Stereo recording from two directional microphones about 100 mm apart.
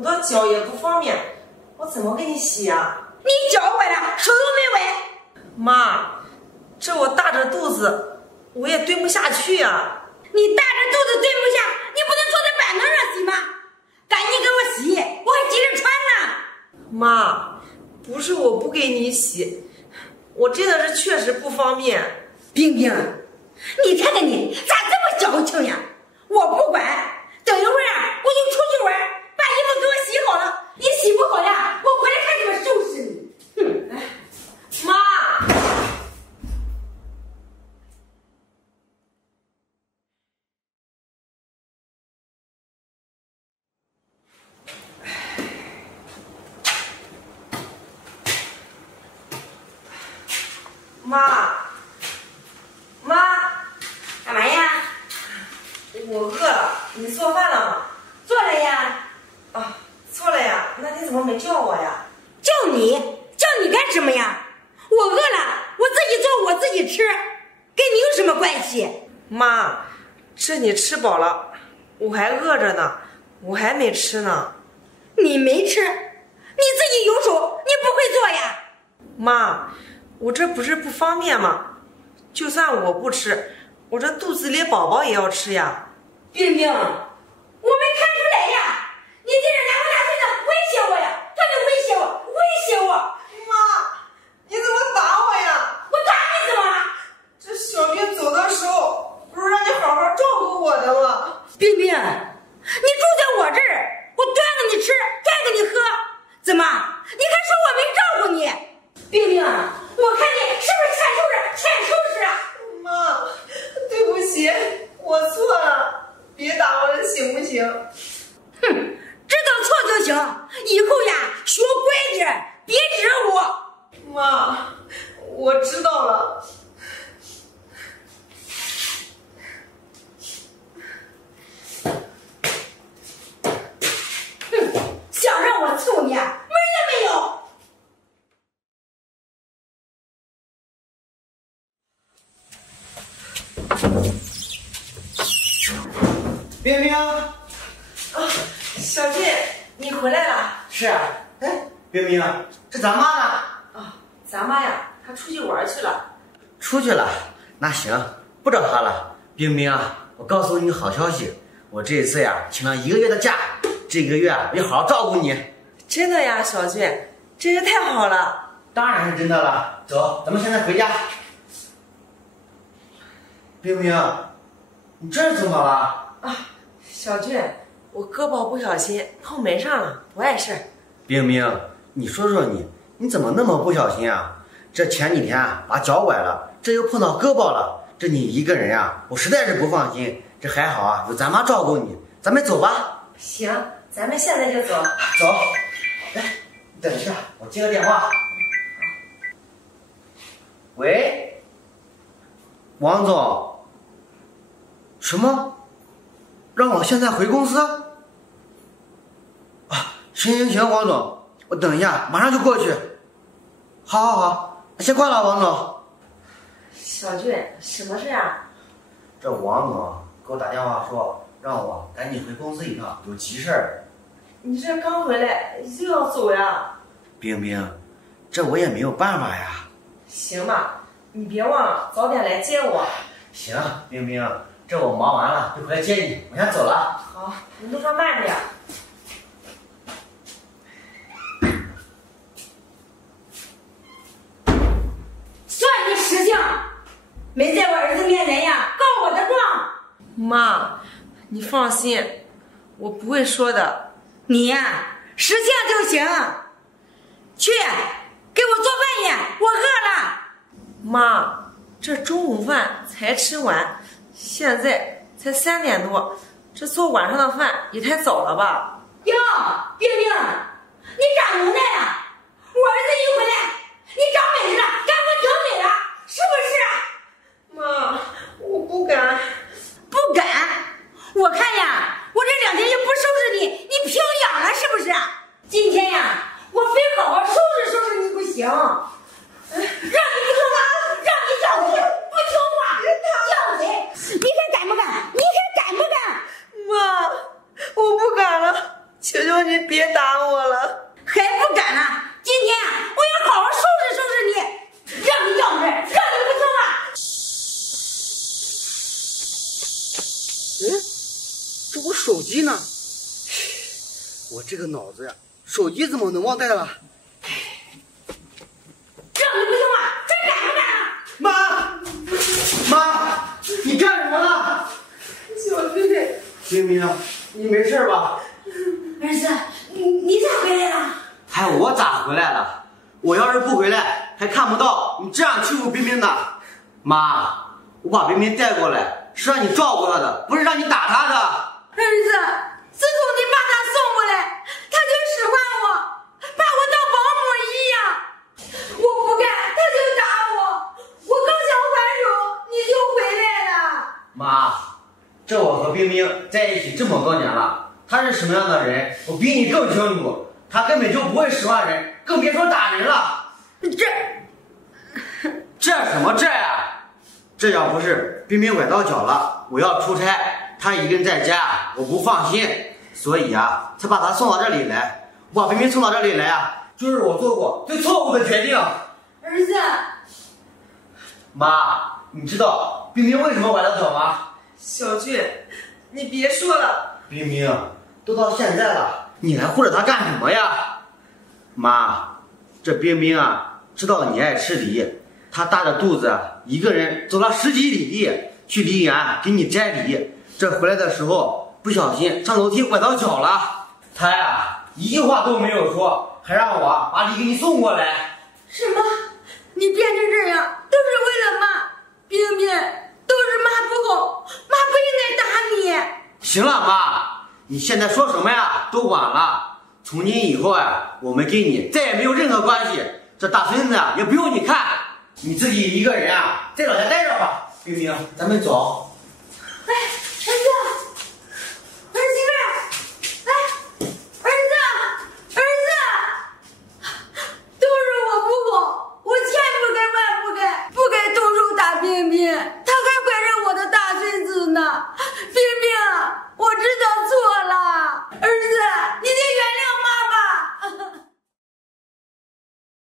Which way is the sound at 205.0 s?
5° right (ahead or behind).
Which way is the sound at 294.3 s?
25° right (ahead or behind).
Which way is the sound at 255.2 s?
Centre (ahead or behind).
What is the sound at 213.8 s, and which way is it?
Speech, centre (ahead or behind).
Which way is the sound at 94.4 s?
5° right (ahead or behind).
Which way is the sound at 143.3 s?
5° right (ahead or behind).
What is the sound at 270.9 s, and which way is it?
A woman's voice, 5° right (ahead or behind).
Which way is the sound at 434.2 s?
5° right (ahead or behind).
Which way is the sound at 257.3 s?
Centre (ahead or behind).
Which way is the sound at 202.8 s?
Centre (ahead or behind).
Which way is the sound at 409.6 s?
Centre (ahead or behind).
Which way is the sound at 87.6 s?
Centre (ahead or behind).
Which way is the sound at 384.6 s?
Centre (ahead or behind).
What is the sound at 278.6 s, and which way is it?
A woman's voice, centre (ahead or behind).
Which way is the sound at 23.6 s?
Centre (ahead or behind).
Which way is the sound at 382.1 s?
10° left (ahead or behind).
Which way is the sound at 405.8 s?
10° left (ahead or behind).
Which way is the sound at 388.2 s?
10° left (ahead or behind).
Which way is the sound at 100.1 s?
5° right (ahead or behind).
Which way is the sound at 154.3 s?
Centre (ahead or behind).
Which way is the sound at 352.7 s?
15° right (ahead or behind).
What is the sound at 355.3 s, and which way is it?
A man's voice, 5° left (ahead or behind).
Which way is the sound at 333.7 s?
5° left (ahead or behind).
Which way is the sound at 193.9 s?
Centre (ahead or behind).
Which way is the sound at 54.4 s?
Centre (ahead or behind).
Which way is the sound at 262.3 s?
Centre (ahead or behind).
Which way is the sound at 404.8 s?
5° left (ahead or behind).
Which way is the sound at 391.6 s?
5° left (ahead or behind).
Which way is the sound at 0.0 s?
5° left (ahead or behind).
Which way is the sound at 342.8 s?
Centre (ahead or behind).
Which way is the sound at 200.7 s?
Centre (ahead or behind).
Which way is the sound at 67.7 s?
5° right (ahead or behind).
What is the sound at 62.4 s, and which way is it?
A woman's voice, centre (ahead or behind).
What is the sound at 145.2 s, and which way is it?
Squeal, 10° right (ahead or behind).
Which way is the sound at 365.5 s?
5° left (ahead or behind).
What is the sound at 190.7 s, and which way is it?
A man's voice, centre (ahead or behind).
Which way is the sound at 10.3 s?
Centre (ahead or behind).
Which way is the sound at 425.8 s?
15° left (ahead or behind).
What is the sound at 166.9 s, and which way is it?
Speech, centre (ahead or behind).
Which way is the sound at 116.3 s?
5° right (ahead or behind).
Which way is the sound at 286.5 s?
Centre (ahead or behind).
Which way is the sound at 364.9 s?
5° right (ahead or behind).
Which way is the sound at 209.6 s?
Centre (ahead or behind).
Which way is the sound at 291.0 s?
Centre (ahead or behind).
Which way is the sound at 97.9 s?
5° right (ahead or behind).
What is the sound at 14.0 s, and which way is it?
A man's voice, centre (ahead or behind).